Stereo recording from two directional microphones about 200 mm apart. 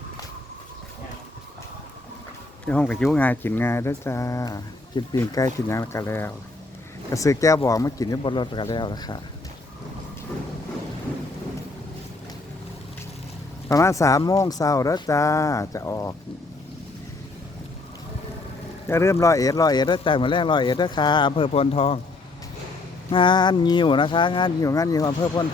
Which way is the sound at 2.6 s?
5° left (ahead or behind).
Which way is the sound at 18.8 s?
15° left (ahead or behind).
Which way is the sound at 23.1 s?
25° left (ahead or behind).